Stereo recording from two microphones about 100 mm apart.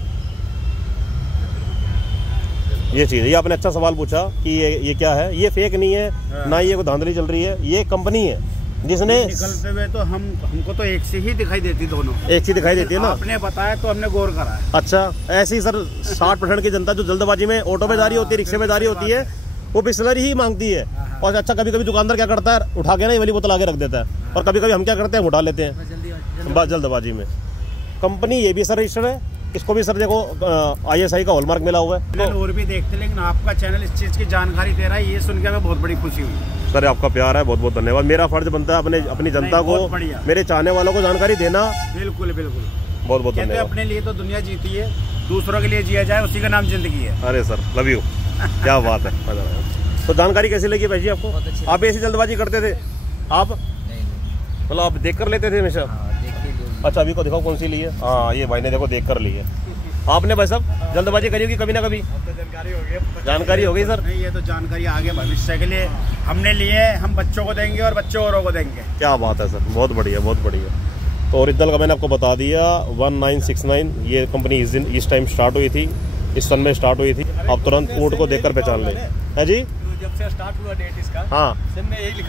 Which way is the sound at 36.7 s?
20° left (ahead or behind).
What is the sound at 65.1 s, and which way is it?
Speech, 10° left (ahead or behind).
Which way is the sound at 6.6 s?
20° left (ahead or behind).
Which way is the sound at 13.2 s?
15° left (ahead or behind).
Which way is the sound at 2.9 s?
25° left (ahead or behind).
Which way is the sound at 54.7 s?
20° left (ahead or behind).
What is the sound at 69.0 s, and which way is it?
Speech, 30° left (ahead or behind).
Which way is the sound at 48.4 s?
15° left (ahead or behind).